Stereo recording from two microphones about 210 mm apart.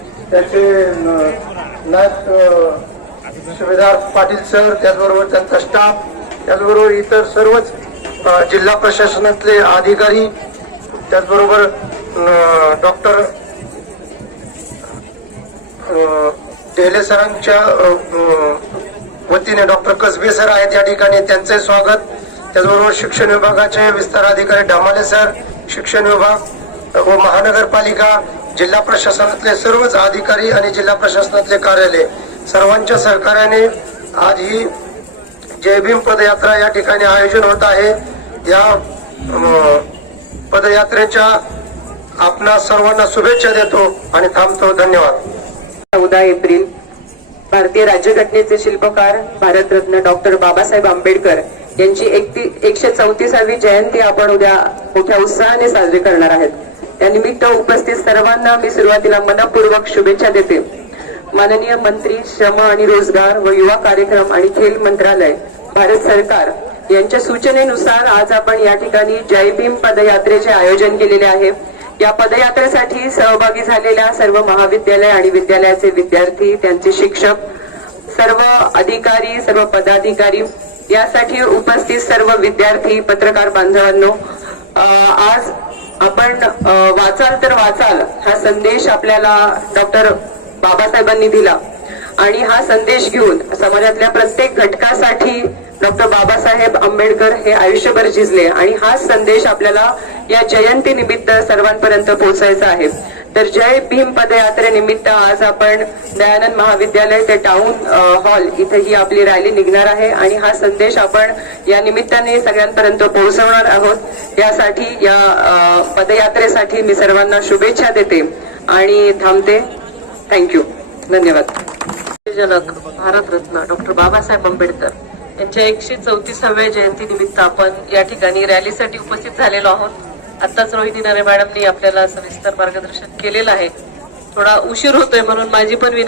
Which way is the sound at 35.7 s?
60° left (ahead or behind).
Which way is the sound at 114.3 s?
55° left (ahead or behind).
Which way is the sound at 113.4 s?
60° left (ahead or behind).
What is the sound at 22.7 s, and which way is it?
A man's voice, 60° left (ahead or behind).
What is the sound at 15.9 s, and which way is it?
A man's voice, 65° left (ahead or behind).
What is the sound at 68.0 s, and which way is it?
Speech, 60° left (ahead or behind).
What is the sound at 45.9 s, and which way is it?
A man's voice, 55° left (ahead or behind).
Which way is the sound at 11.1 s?
75° left (ahead or behind).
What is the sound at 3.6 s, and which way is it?
A man's voice, 65° left (ahead or behind).